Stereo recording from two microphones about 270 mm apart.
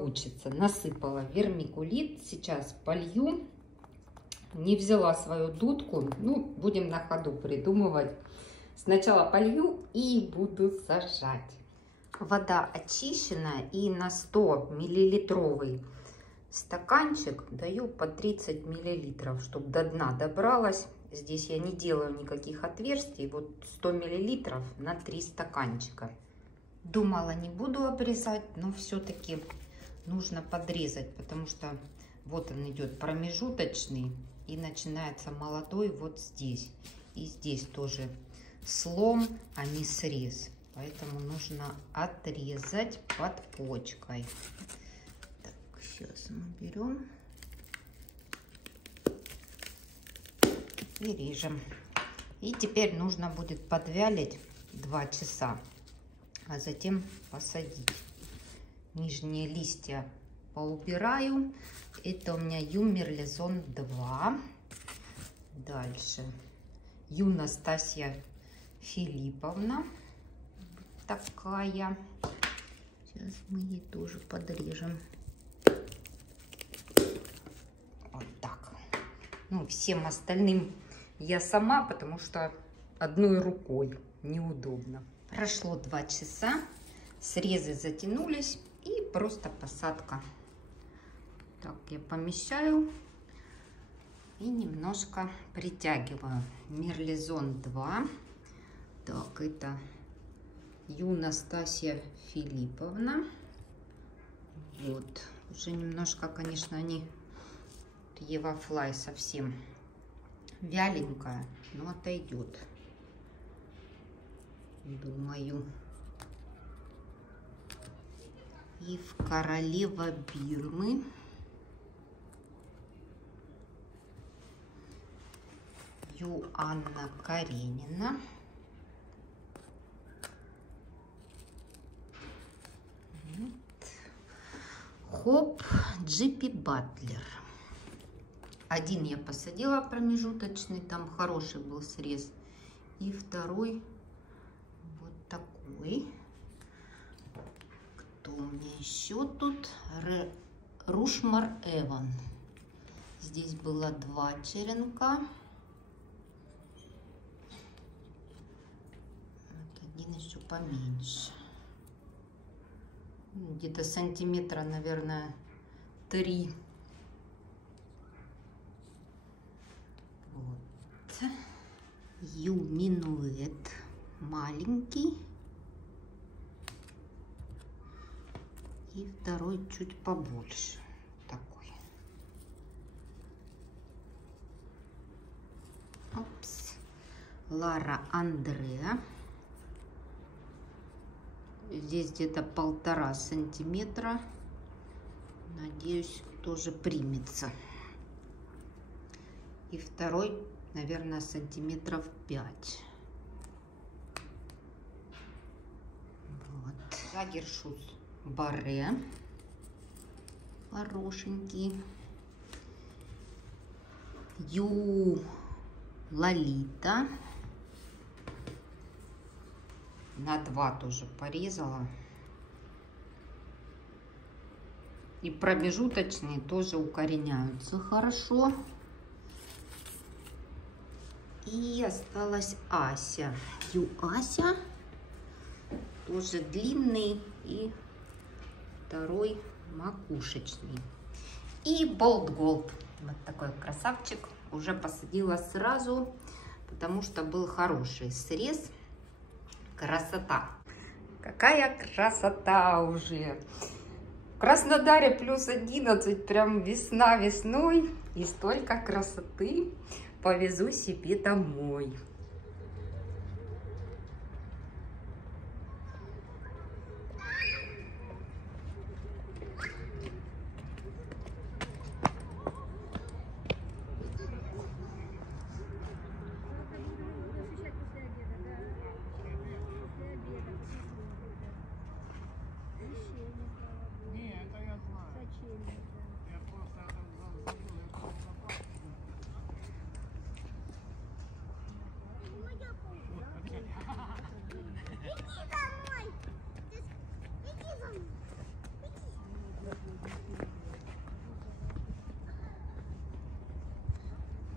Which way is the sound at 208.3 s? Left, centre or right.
Centre.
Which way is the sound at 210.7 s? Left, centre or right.
Centre.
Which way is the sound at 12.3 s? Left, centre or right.
Centre.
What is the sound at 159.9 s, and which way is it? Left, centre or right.
A woman's voice, centre.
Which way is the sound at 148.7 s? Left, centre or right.
Centre.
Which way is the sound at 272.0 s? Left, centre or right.
Centre.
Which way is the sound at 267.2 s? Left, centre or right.
Centre.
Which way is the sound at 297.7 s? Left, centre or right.
Centre.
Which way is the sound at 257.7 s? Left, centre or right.
Centre.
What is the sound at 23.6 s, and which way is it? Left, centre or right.
A woman's voice, centre.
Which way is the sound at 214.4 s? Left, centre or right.
Centre.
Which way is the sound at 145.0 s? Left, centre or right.
Centre.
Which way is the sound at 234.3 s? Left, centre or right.
Centre.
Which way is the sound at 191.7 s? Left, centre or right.
Centre.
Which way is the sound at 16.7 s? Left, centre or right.
Centre.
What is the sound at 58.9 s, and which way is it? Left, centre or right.
A woman's voice, centre.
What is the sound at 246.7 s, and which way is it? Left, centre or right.
A woman's voice, centre.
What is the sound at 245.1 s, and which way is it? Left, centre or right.
A woman's voice, centre.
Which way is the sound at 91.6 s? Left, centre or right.
Centre.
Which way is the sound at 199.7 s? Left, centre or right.
Centre.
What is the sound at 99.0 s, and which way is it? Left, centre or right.
A woman's voice, centre.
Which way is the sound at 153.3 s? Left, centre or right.
Centre.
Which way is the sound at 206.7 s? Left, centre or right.
Centre.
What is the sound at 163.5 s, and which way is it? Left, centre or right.
A woman's voice, centre.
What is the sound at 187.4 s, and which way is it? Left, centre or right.
A woman's voice, centre.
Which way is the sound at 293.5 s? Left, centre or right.
Centre.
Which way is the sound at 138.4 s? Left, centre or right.
Centre.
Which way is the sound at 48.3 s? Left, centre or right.
Centre.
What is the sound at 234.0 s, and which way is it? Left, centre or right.
A woman's voice, centre.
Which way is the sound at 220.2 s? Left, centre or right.
Centre.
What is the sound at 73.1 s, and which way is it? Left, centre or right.
A woman's voice, centre.